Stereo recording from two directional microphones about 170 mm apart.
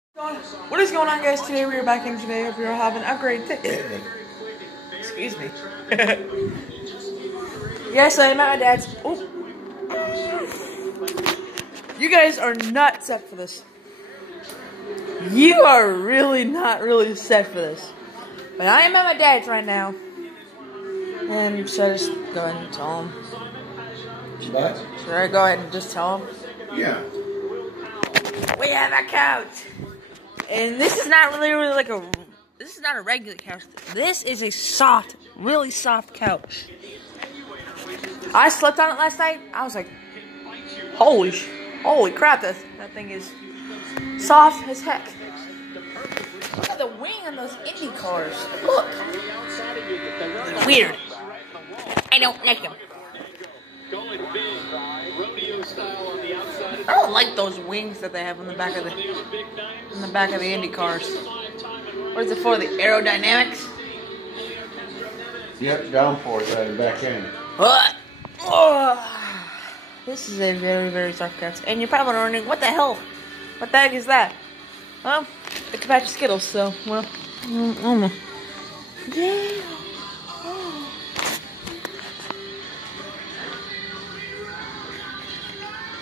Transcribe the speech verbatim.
What is going on, guys? Today we are back in today. Hope you're all having a great day. Excuse me. Yes, I'm at my dad's. Oh. You guys are not set for this. You are really not really set for this. But I am at my dad's right now. And should I just go ahead and tell him? What? Should I go ahead and just tell him? Yeah. We have a couch. And this is not really, really like a, this is not a regular couch. This is a soft, really soft couch. I slept on it last night. I was like, holy, holy crap, that, that thing is soft as heck. Look at the wing on those Indy cars. Look. Weird. I don't like them. I don't like those wings that they have on the back of the on the back of the Indy cars. What is it for? The aerodynamics? Yep, downforce at the back end. What? Oh, this is a very, very soft couch. And you're probably wondering, what the hell? What the heck is that? Well, it's a patch of Skittles, so, well, I don't know. Yeah. Oh.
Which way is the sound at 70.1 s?
25° left (ahead or behind).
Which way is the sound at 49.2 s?
15° right (ahead or behind).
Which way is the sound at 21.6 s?
35° left (ahead or behind).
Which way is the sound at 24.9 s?
25° left (ahead or behind).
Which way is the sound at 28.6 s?
15° left (ahead or behind).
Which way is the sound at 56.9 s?
10° left (ahead or behind).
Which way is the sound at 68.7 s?
20° left (ahead or behind).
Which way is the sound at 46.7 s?
25° left (ahead or behind).